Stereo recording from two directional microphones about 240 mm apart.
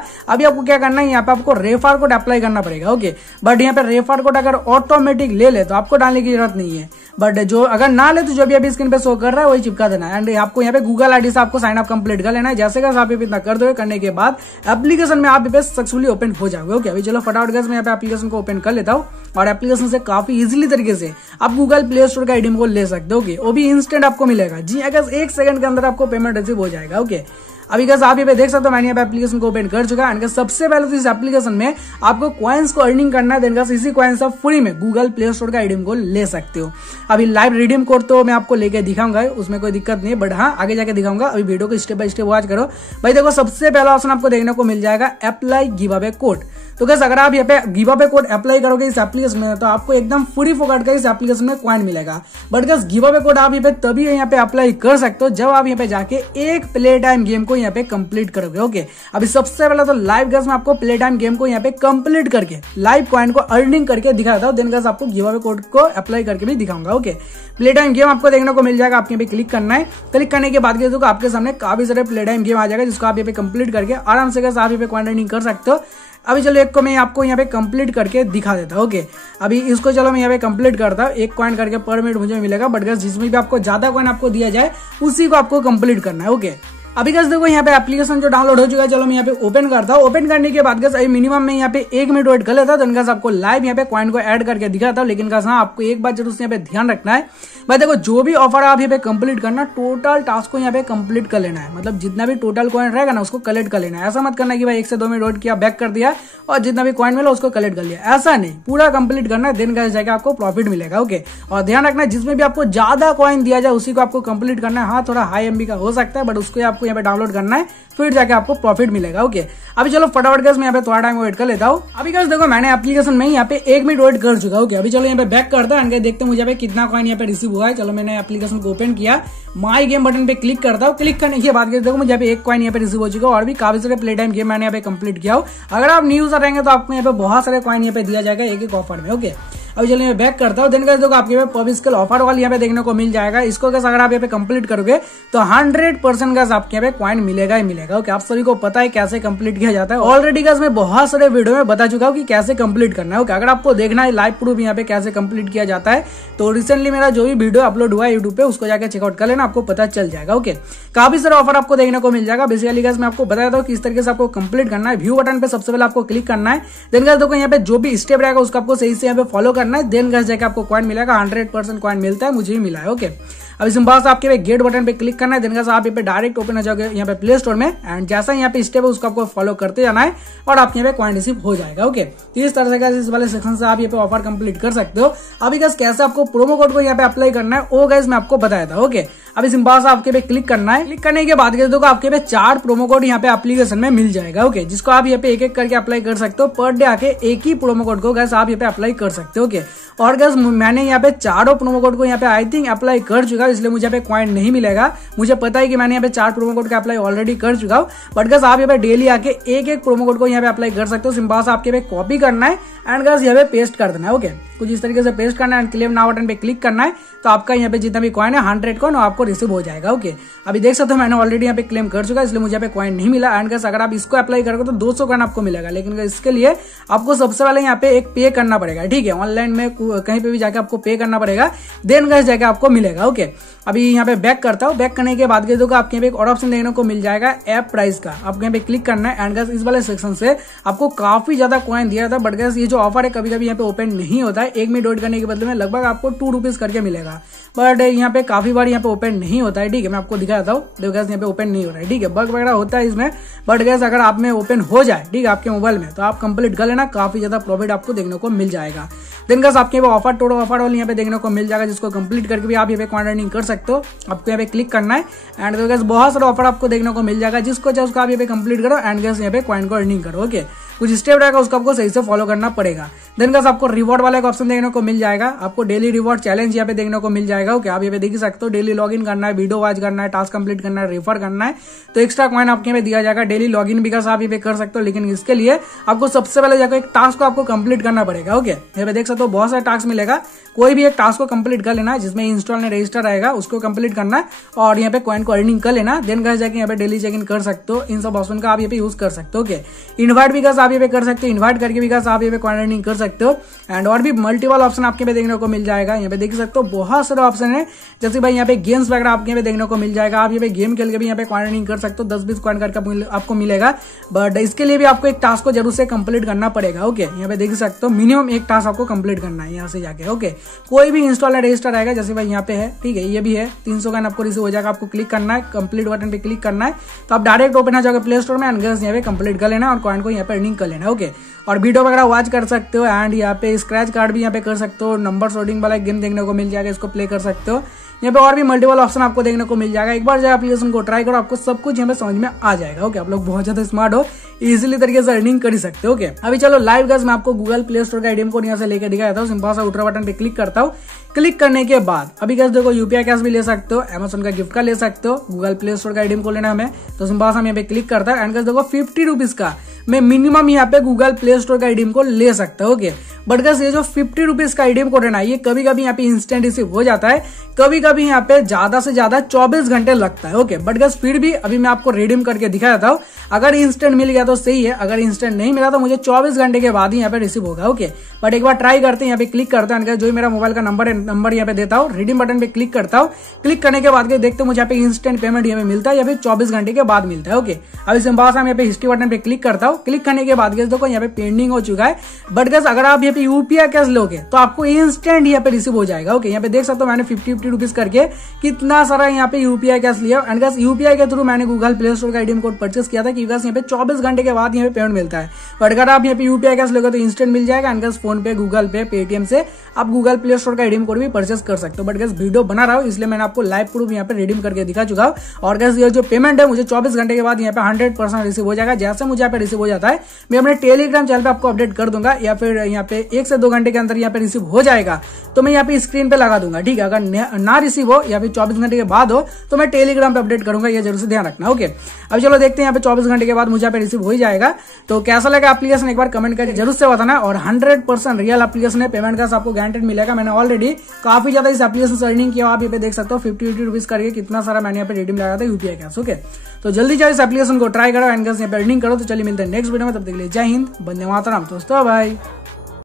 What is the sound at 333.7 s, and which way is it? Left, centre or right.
A man's voice, centre.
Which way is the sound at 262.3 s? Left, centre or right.
Centre.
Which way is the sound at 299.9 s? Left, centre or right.
Centre.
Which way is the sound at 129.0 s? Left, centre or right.
Right.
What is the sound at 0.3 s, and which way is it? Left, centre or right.
Speech, centre.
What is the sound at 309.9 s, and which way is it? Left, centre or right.
Speech, centre.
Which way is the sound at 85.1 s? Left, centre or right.
Centre.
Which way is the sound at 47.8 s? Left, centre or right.
Centre.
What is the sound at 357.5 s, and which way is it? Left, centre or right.
Speech, centre.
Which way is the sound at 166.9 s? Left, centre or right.
Centre.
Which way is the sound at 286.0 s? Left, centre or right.
Centre.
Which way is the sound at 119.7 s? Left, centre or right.
Centre.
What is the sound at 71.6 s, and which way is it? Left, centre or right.
Speech, centre.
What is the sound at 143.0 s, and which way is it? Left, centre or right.
Speech, centre.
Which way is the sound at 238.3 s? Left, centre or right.
Centre.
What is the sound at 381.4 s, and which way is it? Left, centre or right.
A man's voice, centre.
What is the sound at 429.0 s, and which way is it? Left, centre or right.
Speech, centre.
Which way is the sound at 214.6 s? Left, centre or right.
Centre.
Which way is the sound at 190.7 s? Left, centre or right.
Centre.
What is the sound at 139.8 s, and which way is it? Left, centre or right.
Speech, right.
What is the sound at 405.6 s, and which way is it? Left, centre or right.
Speech, centre.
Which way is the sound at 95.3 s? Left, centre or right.
Centre.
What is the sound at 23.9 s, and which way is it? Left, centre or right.
A man's voice, centre.